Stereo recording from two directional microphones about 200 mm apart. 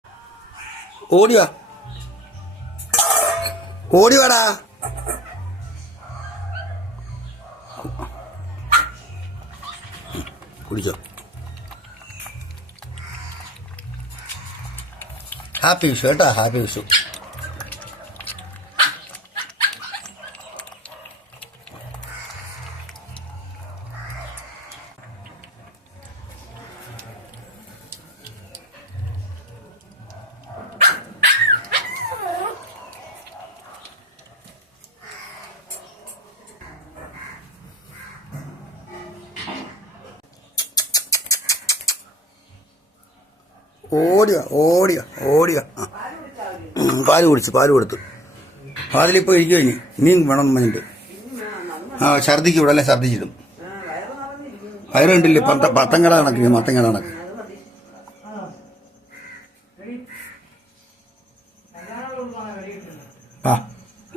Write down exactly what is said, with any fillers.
ഓടിവാ ഓടിവാടാ. കുടിച്ചോ. ഹാപ്പി വിഷു കേട്ടോ, ഹാപ്പി വിഷു. ഓടിയോ ഓടിയോ ഓടിയോ. പാല് കുടിച്ചു, പാല് കൊടുത്തു. പാലിലിപ്പോൾ ഇരിക്കും. ഇനി ഇനിയും വേണം പറഞ്ഞിട്ട്. ആ ഛർദിക്ക് ഇവിടെ അല്ലേ ഛർദിച്ചിടും. വയറ് കണ്ടില്ലേ പത്ത പത്തങ്കട കണക്ക്, മത്തങ്കട കണക്ക്. ആ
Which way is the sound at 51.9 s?
10° left (ahead or behind).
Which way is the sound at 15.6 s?
25° left (ahead or behind).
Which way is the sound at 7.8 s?
10° left (ahead or behind).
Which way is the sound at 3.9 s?
15° left (ahead or behind).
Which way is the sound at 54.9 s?
5° left (ahead or behind).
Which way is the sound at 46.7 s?
20° left (ahead or behind).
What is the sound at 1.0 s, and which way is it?
Speech, 30° left (ahead or behind).